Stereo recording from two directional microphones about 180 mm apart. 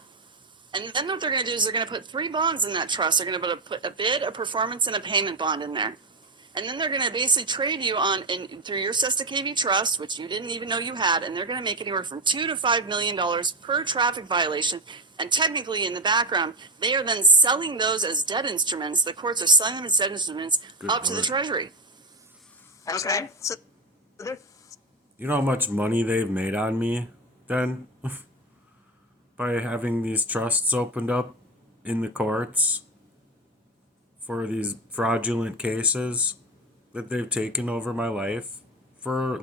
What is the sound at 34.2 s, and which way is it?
Speech, 5° right (ahead or behind).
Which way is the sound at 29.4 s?
5° right (ahead or behind).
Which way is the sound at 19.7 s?
25° right (ahead or behind).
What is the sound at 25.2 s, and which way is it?
Speech, 10° right (ahead or behind).